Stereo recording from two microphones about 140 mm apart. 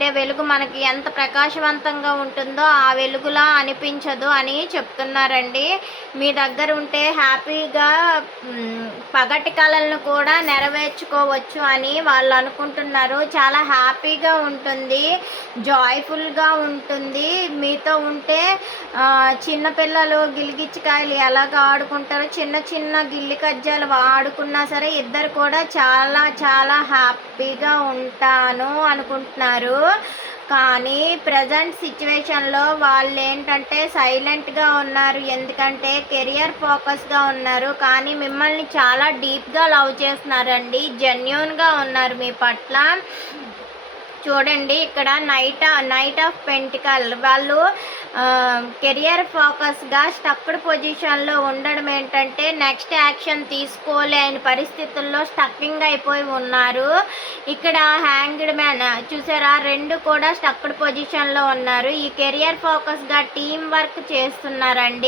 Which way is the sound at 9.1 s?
5° left (ahead or behind).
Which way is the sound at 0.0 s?
Centre (ahead or behind).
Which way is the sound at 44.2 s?
15° right (ahead or behind).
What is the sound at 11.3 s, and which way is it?
A woman's voice, 15° right (ahead or behind).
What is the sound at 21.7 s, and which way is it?
A woman's voice, 20° right (ahead or behind).